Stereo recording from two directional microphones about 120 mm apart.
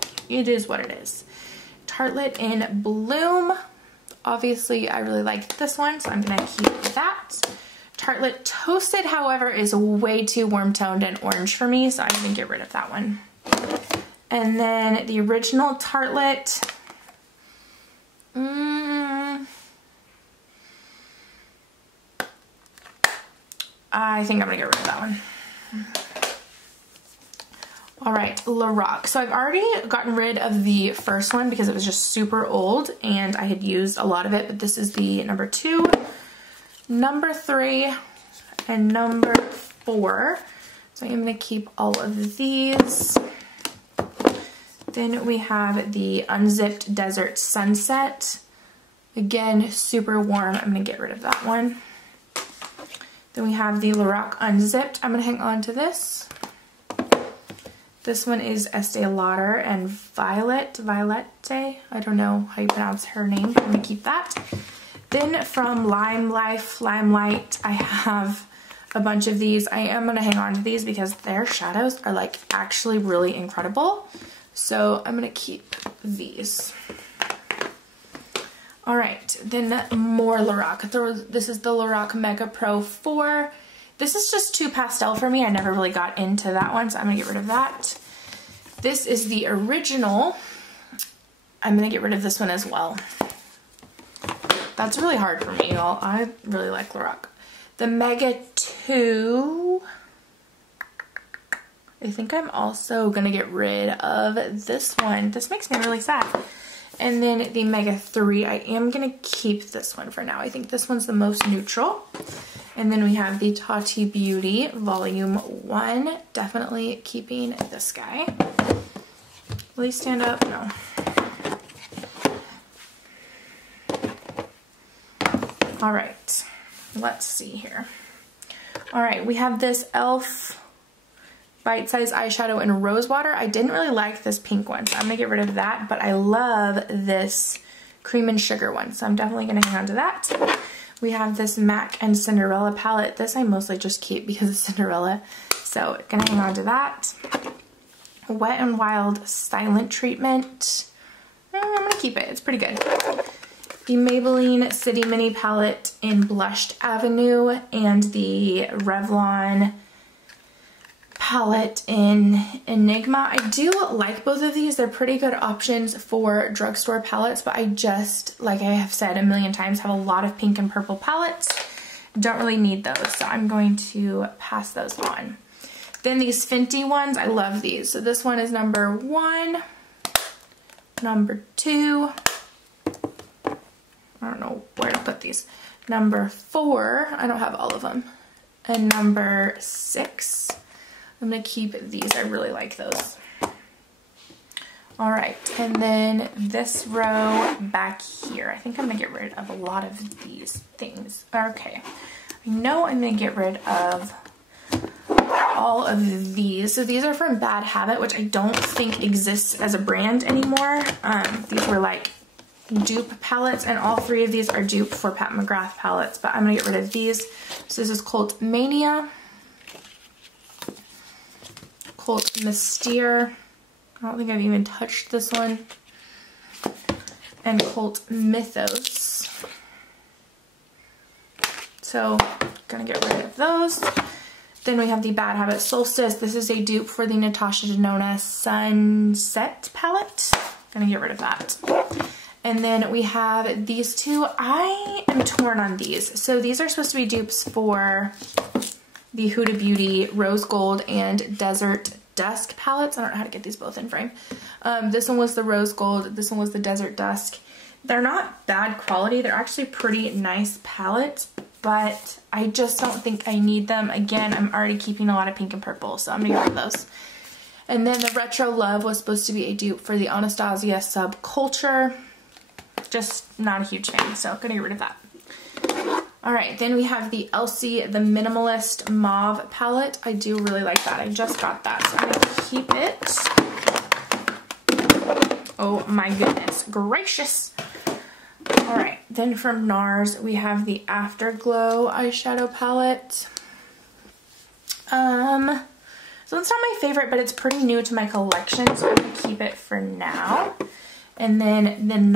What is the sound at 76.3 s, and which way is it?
A woman's voice, 25° right (ahead or behind).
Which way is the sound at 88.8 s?
30° right (ahead or behind).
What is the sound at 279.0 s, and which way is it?
A woman's voice, 30° right (ahead or behind).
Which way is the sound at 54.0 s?
30° right (ahead or behind).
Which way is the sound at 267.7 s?
35° right (ahead or behind).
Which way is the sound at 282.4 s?
25° right (ahead or behind).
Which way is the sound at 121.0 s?
5° right (ahead or behind).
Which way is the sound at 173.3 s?
15° right (ahead or behind).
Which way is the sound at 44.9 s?
30° right (ahead or behind).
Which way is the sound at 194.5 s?
20° right (ahead or behind).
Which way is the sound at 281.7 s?
10° right (ahead or behind).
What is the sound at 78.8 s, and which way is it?
A woman's voice, 30° right (ahead or behind).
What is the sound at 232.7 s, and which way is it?
Speech, 30° right (ahead or behind).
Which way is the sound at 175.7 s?
25° right (ahead or behind).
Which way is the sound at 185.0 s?
30° right (ahead or behind).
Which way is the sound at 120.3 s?
30° right (ahead or behind).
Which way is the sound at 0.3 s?
25° right (ahead or behind).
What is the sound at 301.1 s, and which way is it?
A woman's voice, 25° right (ahead or behind).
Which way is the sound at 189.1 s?
35° right (ahead or behind).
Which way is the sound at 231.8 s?
30° right (ahead or behind).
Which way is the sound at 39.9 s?
30° right (ahead or behind).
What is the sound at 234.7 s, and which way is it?
Speech, 25° right (ahead or behind).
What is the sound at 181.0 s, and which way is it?
Speech, 35° right (ahead or behind).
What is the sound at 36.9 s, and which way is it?
A woman's voice, 35° right (ahead or behind).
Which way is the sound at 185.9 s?
30° right (ahead or behind).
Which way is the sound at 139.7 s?
20° right (ahead or behind).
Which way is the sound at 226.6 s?
10° right (ahead or behind).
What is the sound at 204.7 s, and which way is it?
Chopping, 10° left (ahead or behind).